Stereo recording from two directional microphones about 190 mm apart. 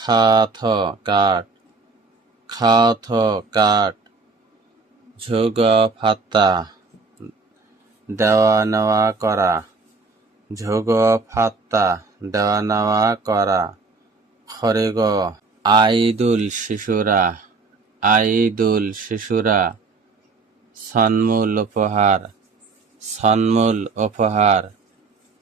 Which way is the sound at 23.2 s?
35° right (ahead or behind).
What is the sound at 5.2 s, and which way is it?
Speech, 30° right (ahead or behind).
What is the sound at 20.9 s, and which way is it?
Speech, 50° right (ahead or behind).